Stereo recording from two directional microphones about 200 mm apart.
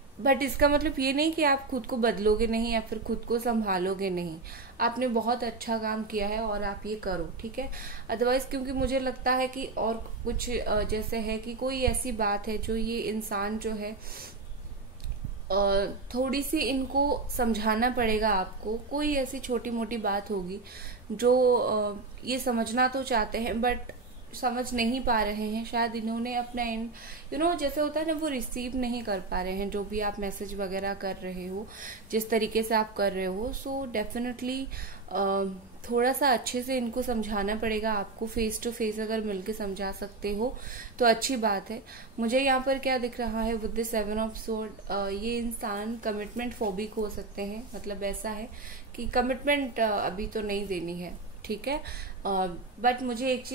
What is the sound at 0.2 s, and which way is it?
A woman's voice, 50° right (ahead or behind).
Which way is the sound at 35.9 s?
45° right (ahead or behind).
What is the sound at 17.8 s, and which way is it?
A woman's voice, 45° right (ahead or behind).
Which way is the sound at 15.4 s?
50° right (ahead or behind).